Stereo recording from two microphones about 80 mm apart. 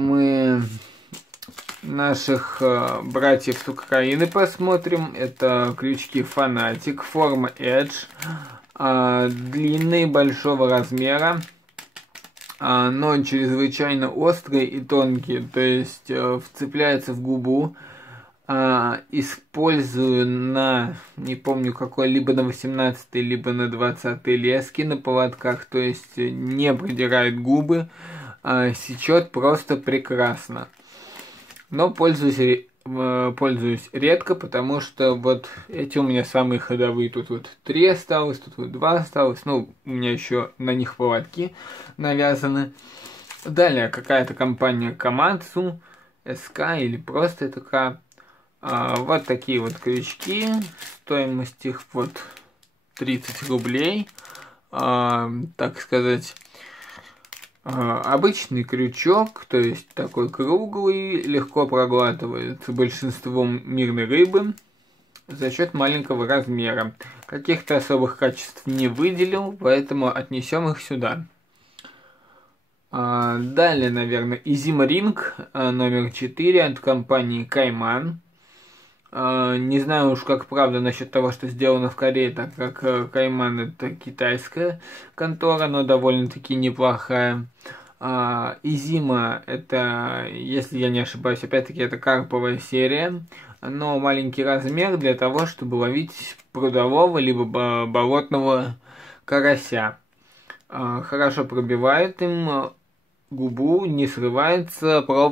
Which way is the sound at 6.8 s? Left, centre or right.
Right.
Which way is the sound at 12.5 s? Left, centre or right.
Right.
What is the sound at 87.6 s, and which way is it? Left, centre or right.
Speech, right.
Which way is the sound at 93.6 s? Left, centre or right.
Right.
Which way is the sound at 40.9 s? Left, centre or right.
Left.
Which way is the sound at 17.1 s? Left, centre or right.
Right.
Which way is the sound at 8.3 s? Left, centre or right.
Right.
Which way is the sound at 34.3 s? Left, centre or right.
Right.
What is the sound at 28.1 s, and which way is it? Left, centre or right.
Speech, right.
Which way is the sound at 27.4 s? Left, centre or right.
Centre.